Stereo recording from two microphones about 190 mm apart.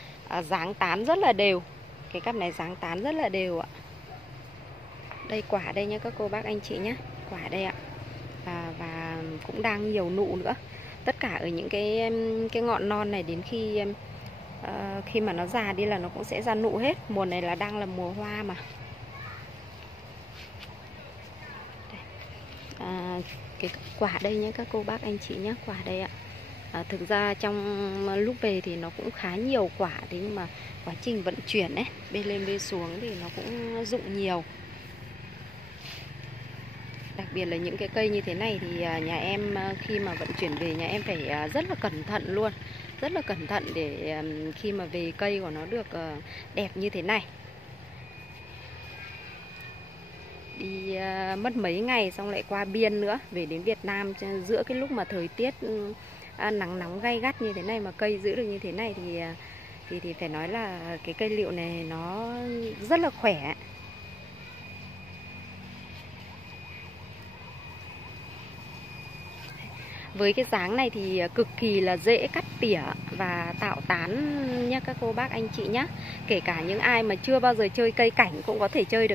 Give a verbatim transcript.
à, dáng tán rất là đều. Cái cặp này dáng tán rất là đều ạ. Đây quả đây nhé các cô bác anh chị nhé. Quả đây ạ. à, Và cũng đang nhiều nụ nữa. Tất cả ở những cái cái ngọn non này đến khi uh, khi mà nó già đi là nó cũng sẽ ra nụ hết. Mùa này là đang là mùa hoa mà. À, cái quả đây nhé các cô bác anh chị nhé. Quả đây ạ. à, Thực ra trong lúc về thì nó cũng khá nhiều quả. Thế nhưng mà quá trình vận chuyển ấy, bê lên bê xuống thì nó cũng rụng nhiều. Đặc biệt là những cái cây như thế này thì nhà em khi mà vận chuyển về nhà em phải rất là cẩn thận luôn. Rất là cẩn thận để khi mà về cây của nó được đẹp như thế này. Đi mất mấy ngày xong lại qua biên nữa, về đến Việt Nam giữa cái lúc mà thời tiết nắng nóng gay gắt như thế này mà cây giữ được như thế này thì thì thì phải nói là cái cây liệu này nó rất là khỏe. Với cái dáng này thì cực kỳ là dễ cắt tỉa và tạo tán nha các cô bác anh chị nhé. Kể cả những ai mà chưa bao giờ chơi cây cảnh cũng có thể chơi được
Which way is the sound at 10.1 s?
15° right (ahead or behind).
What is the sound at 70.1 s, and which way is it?
Speech, 5° right (ahead or behind).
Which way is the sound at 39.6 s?
5° right (ahead or behind).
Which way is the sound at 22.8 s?
5° left (ahead or behind).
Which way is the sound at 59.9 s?
10° right (ahead or behind).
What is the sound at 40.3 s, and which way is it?
Speech, 5° right (ahead or behind).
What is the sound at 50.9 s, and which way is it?
Speech, 5° right (ahead or behind).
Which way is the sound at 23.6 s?
15° left (ahead or behind).